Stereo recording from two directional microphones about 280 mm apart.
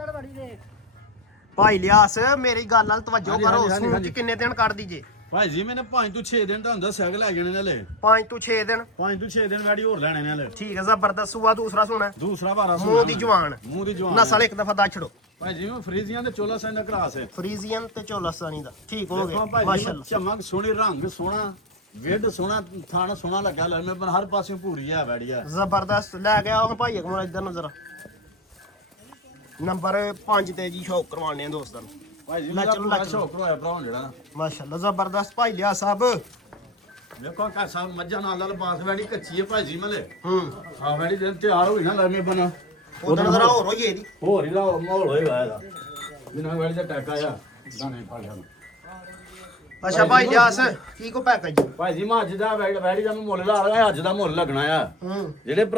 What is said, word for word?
ਭਾਈ ਲਿਆਸ ਮੇਰੀ ਗੱਲ ਨਾਲ ਤਵੱਜੋ ਕਰੋ। ਸੂਟ ਕਿੰਨੇ ਦਿਨ ਕੱਢਦੀ ਜੇ ਭਾਈ ਜੀ? ਮੈਨੇ ਪੰਜ ਤੋਂ ਛੇ ਦਿਨ ਦਾ ਹੁੰਦਾ ਸਾਈਕਲ ਲੈ ਜਾਣੇ ਨਾਲੇ। ਪੰਜ ਤੋਂ ਛੇ ਦਿਨ ਪੰਜ ਤੋਂ ਛੇ ਦਿਨ ਵੈੜੀ ਹੋਰ ਲੈਣੇ ਨਾਲੇ। ਠੀਕ ਹੈ ਜ਼ਬਰਦਸਤ। ਸੂਆ ਦੂਸਰਾ ਸੋਣਾ ਦੂਸਰਾ ਬਾਰਾ ਮੂੰਹ ਦੀ ਜਵਾਨ ਮੂੰਹ ਦੀ ਜਵਾਨ ਨਸਲ ਇੱਕ ਦਫਾ ਦੱਸ ਛੜੋ ਭਾਈ ਜੀ। ਫਰੀਜ਼ੀਅਨ ਤੇ ਚੋਲਾਸਾਨੀ ਦਾ ਕਰਾਸ ਹੈ। ਫਰੀਜ਼ੀਅਨ ਤੇ ਚੋਲਾਸਾਨੀ ਦਾ ਠੀਕ ਹੋ ਗਿਆ ਮਾਸ਼ਾਅੱਲਾ। ਚਮਕ ਸੋਹਣੀ ਰੰਗ ਸੋਹਣਾ ਵੇਡ ਸੋਹਣਾ ਥਾਣਾ ਸੋਹਣਾ ਲੱਗਾ ਲੈ ਮੈਂ ਹਰ ਪਾਸੇ ਪੂਰੀ ਆ ਵੈੜੀਆ ਜ਼ਬਰਦਸਤ। ਲੈ ਗਿਆ ਉਹ ਭਾਈ ਕੋਲ ਇੱਧਰ ਨਜ਼ਰ ਨੰਬਰ ਪੰਜ ਤੇ ਜੀ ਸ਼ੌਕ ਕਰਵਾਣੇ ਆ ਦੋਸਤਾਂ ਨੂੰ ਭਾਈ ਜੀ। ਲੈ ਚਲੋ ਲੈ ਸ਼ੌਕ ਕਰਵਾਇਆ ਭਰਾ ਜਿਹੜਾ ਮਾਸ਼ਾਅੱਲਾ ਜ਼ਬਰਦਸਤ ਭਾਈ ਲਿਆ ਸਾਹਿਬ। ਵੇਖੋ ਕਾ ਸਾਹਿਬ ਮੱਝਾਂ ਨਾਲ ਲਬਾਸ ਵੈੜੀ ਕੱਚੀ ਹੈ ਭਾਈ ਜੀ ਮਲੇ। ਹੂੰ ਹਾਂ ਵੈੜੀ ਦਿਨ ਤਿਆਰ ਹੋਈ ਨਾ ਲਰਮੇ ਬਣਾ ਉਹਦਾ ਨਜ਼ਰ ਹੋਰ ਹੋਈ ਇਹਦੀ ਹੋਰ ਹੀ ਦਾ ਮਾਹੌਲ ਹੋਏਗਾ ਇਹਦਾ ਬਿਨਾਂ ਵੈੜੀ ਦਾ ਟੈਕ ਆਇਆ ਦਾਣੇ ਫੜ ਜਾਣ। ਅੱਛਾ ਭਾਈ ਲਿਆਸ ਕੀ ਕੋ ਪੈਕੇਜ ਭਾਈ ਜੀ? ਮੈਂ ਅੱਜ ਦਾ ਵੈੜੀ ਦਾ ਮੁੱਲ ਲਾ ਰਿਹਾ ਅੱਜ ਦਾ ਮੁੱਲ ਲੱਗਣਾ ਆ ਜਿਹੜੇ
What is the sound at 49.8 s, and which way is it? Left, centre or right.
Speech, centre.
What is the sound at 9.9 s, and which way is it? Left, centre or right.
Speech, left.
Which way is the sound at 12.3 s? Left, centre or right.
Left.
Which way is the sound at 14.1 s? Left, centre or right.
Centre.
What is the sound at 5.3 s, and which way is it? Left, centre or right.
Speech, left.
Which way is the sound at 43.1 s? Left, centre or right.
Centre.